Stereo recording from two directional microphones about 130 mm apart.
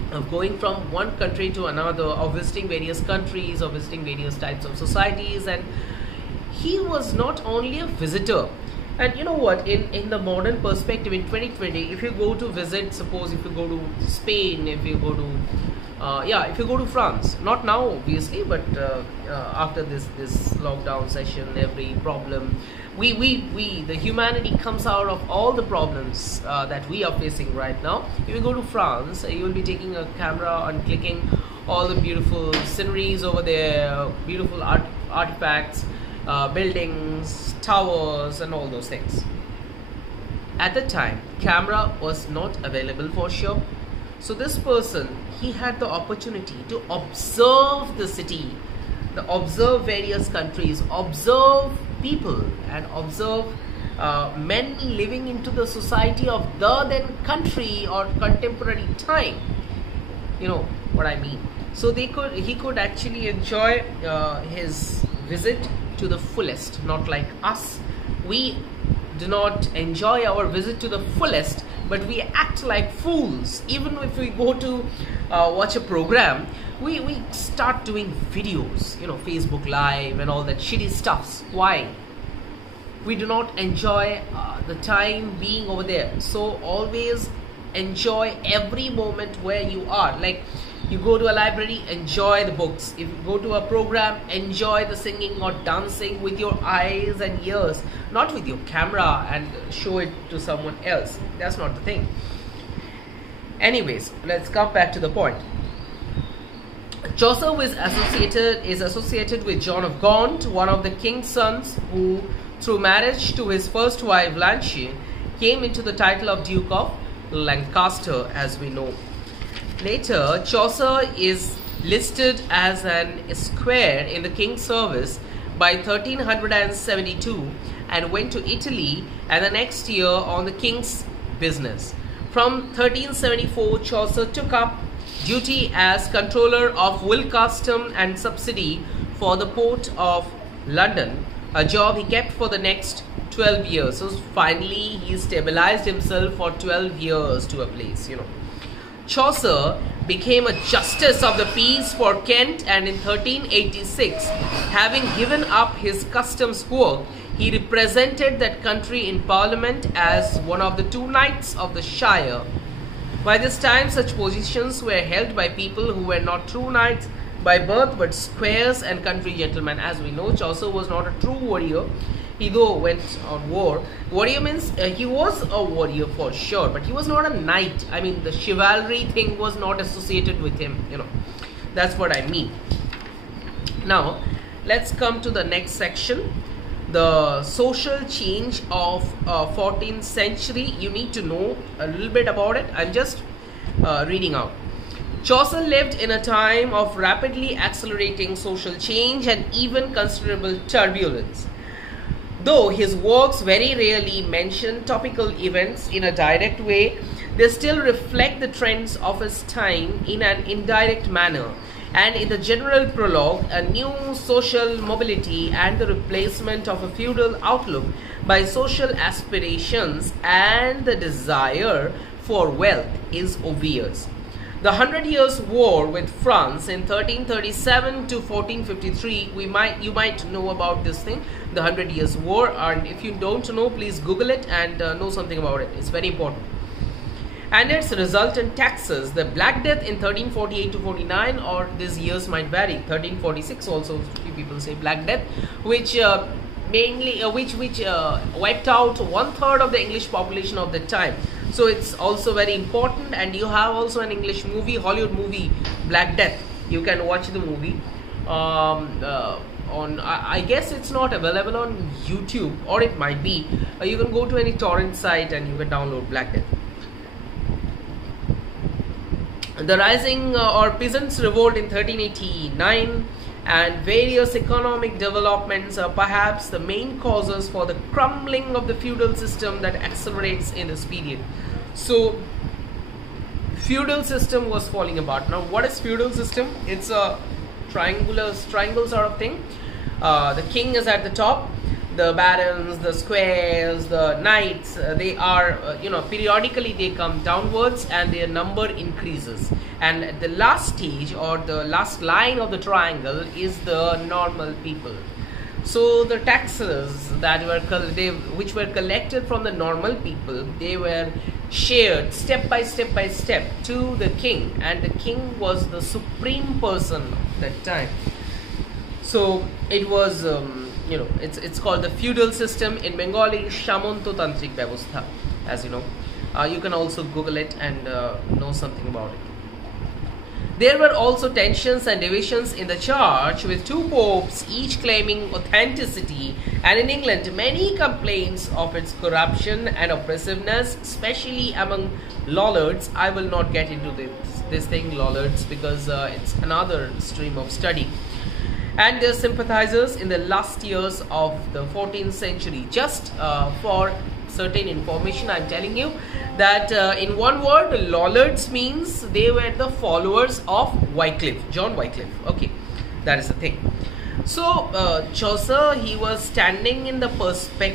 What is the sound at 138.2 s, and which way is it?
A woman's voice, 5° right (ahead or behind).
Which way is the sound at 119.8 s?
5° right (ahead or behind).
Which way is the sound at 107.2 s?
10° right (ahead or behind).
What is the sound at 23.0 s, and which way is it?
A woman's voice, 5° right (ahead or behind).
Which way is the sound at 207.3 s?
5° right (ahead or behind).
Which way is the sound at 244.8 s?
Centre (ahead or behind).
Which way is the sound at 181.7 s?
5° right (ahead or behind).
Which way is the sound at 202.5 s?
5° right (ahead or behind).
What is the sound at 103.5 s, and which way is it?
A man's voice, 10° right (ahead or behind).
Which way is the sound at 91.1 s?
10° right (ahead or behind).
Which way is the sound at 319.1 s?
15° right (ahead or behind).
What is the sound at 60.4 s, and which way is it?
Speech, 5° right (ahead or behind).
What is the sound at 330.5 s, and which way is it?
Speech, 5° right (ahead or behind).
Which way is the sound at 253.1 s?
Centre (ahead or behind).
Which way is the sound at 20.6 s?
10° right (ahead or behind).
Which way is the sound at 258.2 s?
5° right (ahead or behind).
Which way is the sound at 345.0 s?
Centre (ahead or behind).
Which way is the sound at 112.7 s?
10° right (ahead or behind).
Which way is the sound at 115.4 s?
10° right (ahead or behind).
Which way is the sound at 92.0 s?
5° right (ahead or behind).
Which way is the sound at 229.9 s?
5° right (ahead or behind).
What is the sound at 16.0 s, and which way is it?
Speech, 5° right (ahead or behind).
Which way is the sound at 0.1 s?
5° right (ahead or behind).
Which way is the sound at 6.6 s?
5° right (ahead or behind).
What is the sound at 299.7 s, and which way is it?
A woman's voice, centre (ahead or behind).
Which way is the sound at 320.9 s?
Centre (ahead or behind).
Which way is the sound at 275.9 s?
5° right (ahead or behind).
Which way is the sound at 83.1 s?
10° right (ahead or behind).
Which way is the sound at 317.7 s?
15° left (ahead or behind).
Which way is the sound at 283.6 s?
5° right (ahead or behind).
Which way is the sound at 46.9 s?
5° right (ahead or behind).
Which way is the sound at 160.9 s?
5° right (ahead or behind).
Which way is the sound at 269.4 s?
10° right (ahead or behind).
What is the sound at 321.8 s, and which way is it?
Speech, centre (ahead or behind).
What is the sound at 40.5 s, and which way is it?
Speech, 5° right (ahead or behind).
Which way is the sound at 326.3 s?
5° right (ahead or behind).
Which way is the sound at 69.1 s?
5° right (ahead or behind).